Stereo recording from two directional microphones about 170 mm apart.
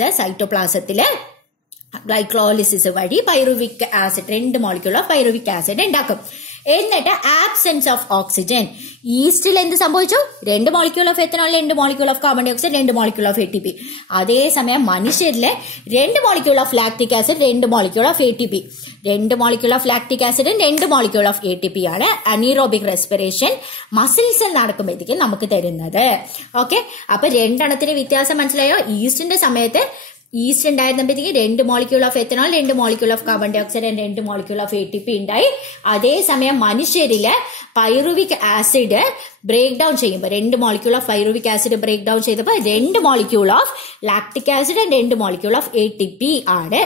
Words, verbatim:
സൈറ്റോപ്ലാസത്തില് glycolysis വഴി pyruvic acid രണ്ട് molecule of pyruvic acid ഉണ്ടാക്കും. എന്നിട്ട് ആബ്സെൻസ് ഓഫ് ഓക്സിജൻ, ഈസ്റ്റിൽ എന്ത് സംഭവിച്ചു? രണ്ട് മോളിക്യൂൾ ഓഫ് എത്തനോൾ, രണ്ട് molecule of carbon dye oxide, രണ്ട് molecule of A T P. അതേസമയം മനുഷ്യരിലെ രണ്ട് മോളിക്യൂൾ ഓഫ് ലാക്റ്റിക് ആസിഡ്, രണ്ട് molecule of A T P. രണ്ട് മോളിക്യൂൾ ഓഫ് ലാക്റ്റിക് ആസിഡും രണ്ട് molecule of A T P ആണ് അനീറോബിക് റെസ്പിറേഷൻ മസിൽസിൽ നടക്കുമ്പോഴത്തേക്കും നമുക്ക് തരുന്നത്. ഓക്കെ, അപ്പൊ രണ്ടെണ്ണത്തിന് വ്യത്യാസം മനസ്സിലായോ? ഈസ്റ്റിന്റെ സമയത്ത് ഈസ്റ്റ് ഉണ്ടായിരുന്നപ്പോഴത്തേക്ക് രണ്ട് മോളിക്യൂൾ ഓഫ് എത്തനോൾ, രണ്ട് molecule of carbon dye oxide, രണ്ട് molecule of A T P ഉണ്ടായി. അതേസമയം മനുഷ്യരില് പൈറുവിക് ആസിഡ് ബ്രേക്ക് ഡൗൺ ചെയ്യുമ്പോൾ രണ്ട് molecule of pyruvic acid break down ചെയ്തപ്പോൾ രണ്ട് മോളിക്യൂൾ ഓഫ് ലാക്റ്റിക് ആസിഡ്, രണ്ട് molecule of A T P ആണ്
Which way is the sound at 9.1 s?
15° left (ahead or behind).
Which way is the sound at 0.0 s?
45° left (ahead or behind).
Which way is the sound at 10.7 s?
35° left (ahead or behind).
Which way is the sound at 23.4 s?
35° left (ahead or behind).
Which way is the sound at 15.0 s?
45° left (ahead or behind).